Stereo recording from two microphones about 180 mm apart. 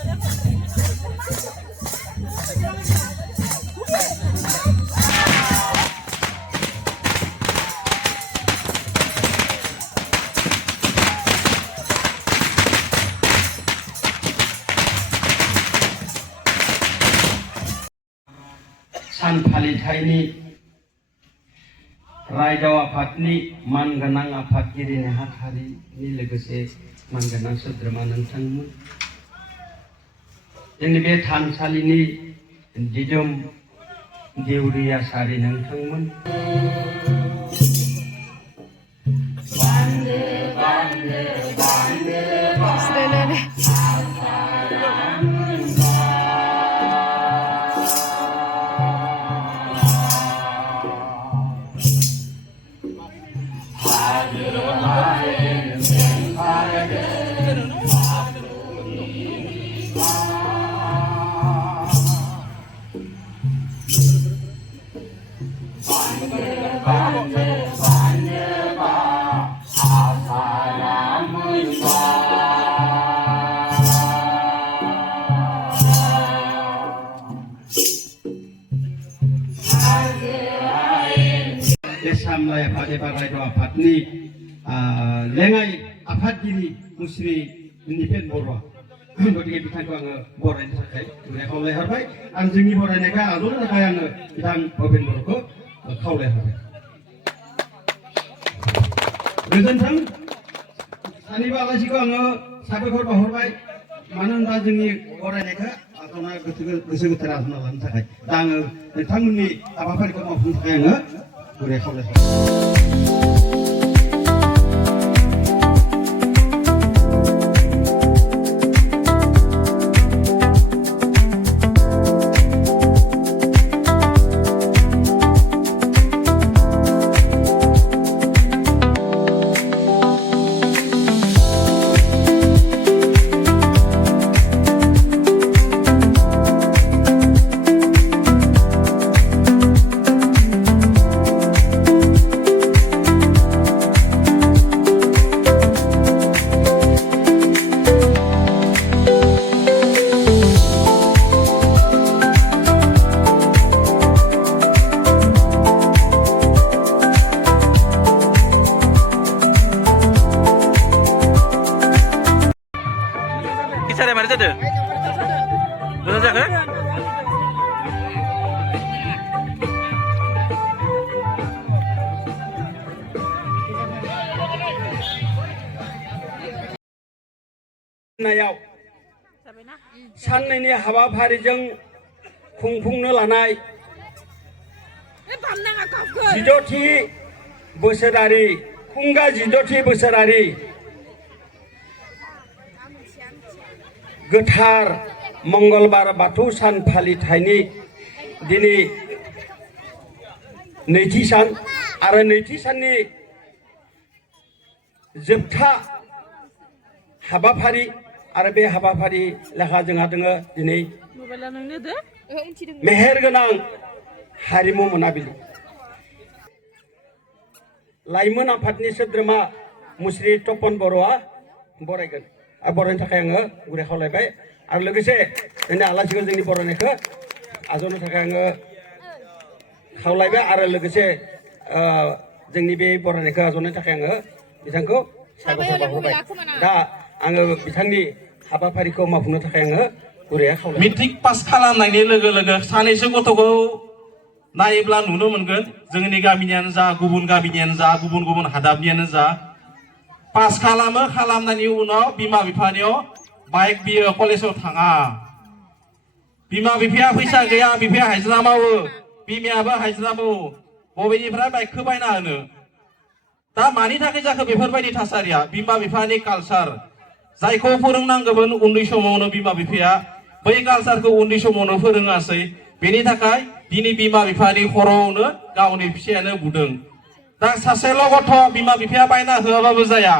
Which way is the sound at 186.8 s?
35° left (ahead or behind).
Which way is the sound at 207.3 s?
35° left (ahead or behind).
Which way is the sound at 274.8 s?
30° left (ahead or behind).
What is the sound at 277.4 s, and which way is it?
A man's voice, 30° left (ahead or behind).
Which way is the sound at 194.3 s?
35° left (ahead or behind).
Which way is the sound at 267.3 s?
30° left (ahead or behind).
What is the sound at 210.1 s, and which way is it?
A man's voice, 35° left (ahead or behind).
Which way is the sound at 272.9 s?
30° left (ahead or behind).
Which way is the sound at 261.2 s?
30° left (ahead or behind).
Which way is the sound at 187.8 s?
35° left (ahead or behind).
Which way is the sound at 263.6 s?
35° left (ahead or behind).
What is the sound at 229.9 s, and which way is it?
A man's voice, 40° left (ahead or behind).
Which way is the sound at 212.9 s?
35° left (ahead or behind).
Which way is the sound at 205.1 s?
35° left (ahead or behind).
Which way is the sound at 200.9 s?
35° left (ahead or behind).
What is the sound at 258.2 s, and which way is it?
A man's voice, 30° left (ahead or behind).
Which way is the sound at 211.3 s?
Centre (ahead or behind).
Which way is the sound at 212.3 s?
50° right (ahead or behind).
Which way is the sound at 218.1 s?
35° left (ahead or behind).